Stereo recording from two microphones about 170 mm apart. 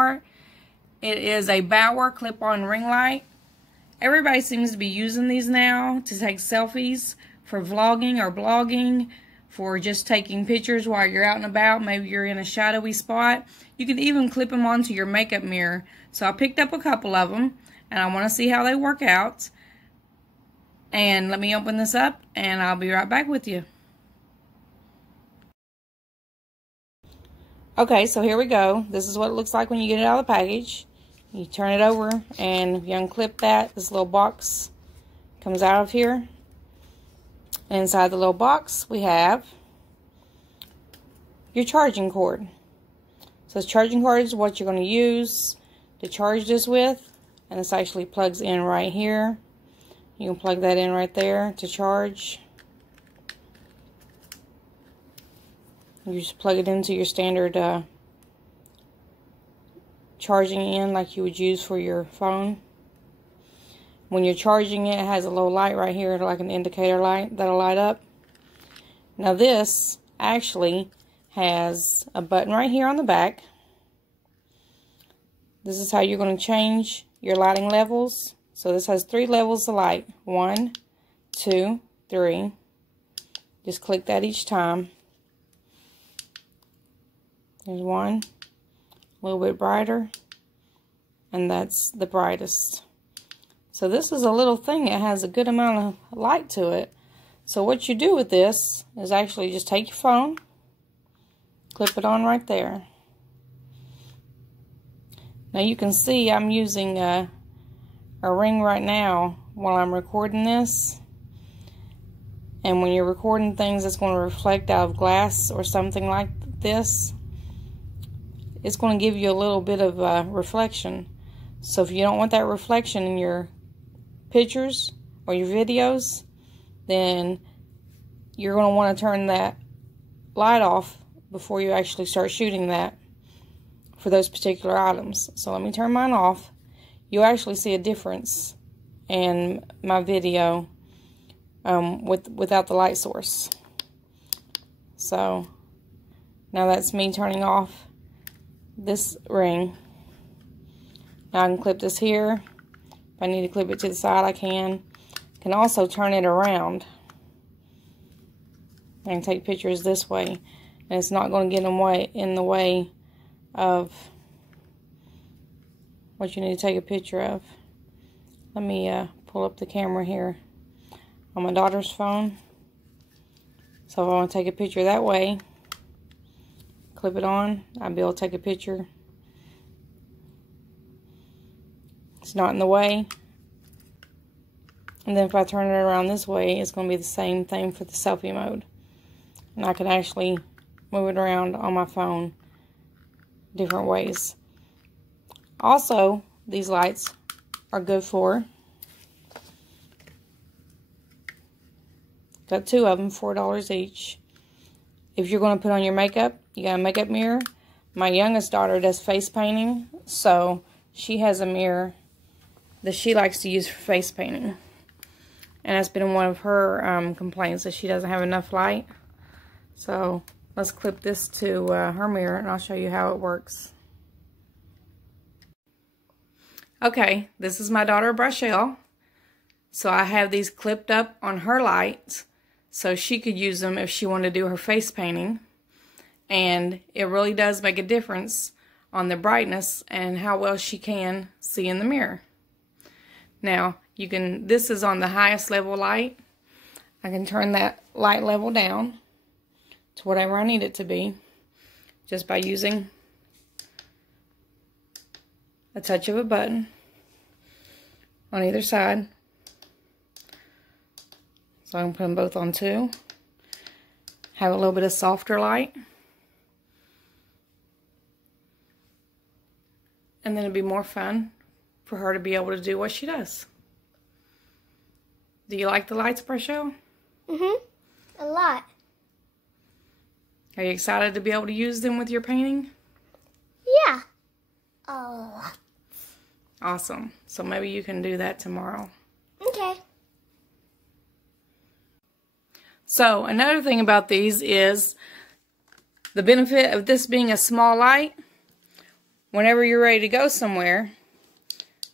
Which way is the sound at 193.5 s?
Centre (ahead or behind).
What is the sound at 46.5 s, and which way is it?
Speech, 5° right (ahead or behind).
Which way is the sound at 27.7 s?
5° right (ahead or behind).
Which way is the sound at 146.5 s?
Centre (ahead or behind).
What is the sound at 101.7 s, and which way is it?
Speech, 5° right (ahead or behind).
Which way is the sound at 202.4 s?
Centre (ahead or behind).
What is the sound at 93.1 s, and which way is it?
Speech, 5° right (ahead or behind).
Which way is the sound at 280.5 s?
5° right (ahead or behind).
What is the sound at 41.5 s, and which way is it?
Speech, centre (ahead or behind).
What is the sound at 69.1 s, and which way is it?
Speech, 5° right (ahead or behind).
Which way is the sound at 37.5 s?
Centre (ahead or behind).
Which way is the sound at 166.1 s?
Centre (ahead or behind).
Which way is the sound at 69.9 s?
5° right (ahead or behind).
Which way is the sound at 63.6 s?
5° right (ahead or behind).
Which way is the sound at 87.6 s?
5° right (ahead or behind).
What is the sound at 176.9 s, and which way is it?
Speech, centre (ahead or behind).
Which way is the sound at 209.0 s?
Centre (ahead or behind).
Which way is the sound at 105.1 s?
5° right (ahead or behind).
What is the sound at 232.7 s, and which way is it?
Speech, centre (ahead or behind).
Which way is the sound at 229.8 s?
Centre (ahead or behind).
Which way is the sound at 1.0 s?
5° right (ahead or behind).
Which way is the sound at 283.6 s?
5° left (ahead or behind).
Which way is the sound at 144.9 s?
Centre (ahead or behind).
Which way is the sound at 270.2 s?
Centre (ahead or behind).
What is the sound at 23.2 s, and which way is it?
Speech, 5° right (ahead or behind).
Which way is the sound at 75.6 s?
5° right (ahead or behind).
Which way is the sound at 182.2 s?
Centre (ahead or behind).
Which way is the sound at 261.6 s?
25° right (ahead or behind).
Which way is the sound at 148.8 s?
Centre (ahead or behind).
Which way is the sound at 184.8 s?
Centre (ahead or behind).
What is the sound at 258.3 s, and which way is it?
Speech, 20° right (ahead or behind).